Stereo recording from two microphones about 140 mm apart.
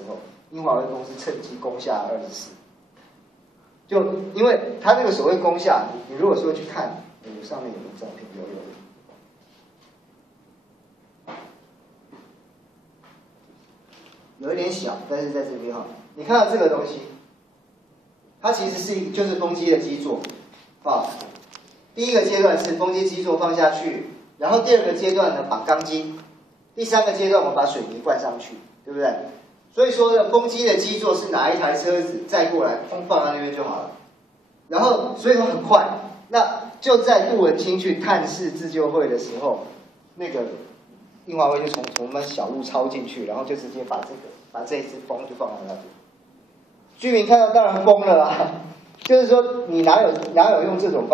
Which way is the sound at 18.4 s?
40° right (ahead or behind).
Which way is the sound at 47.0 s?
20° left (ahead or behind).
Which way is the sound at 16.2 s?
Centre (ahead or behind).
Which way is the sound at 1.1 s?
Centre (ahead or behind).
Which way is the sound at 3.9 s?
Centre (ahead or behind).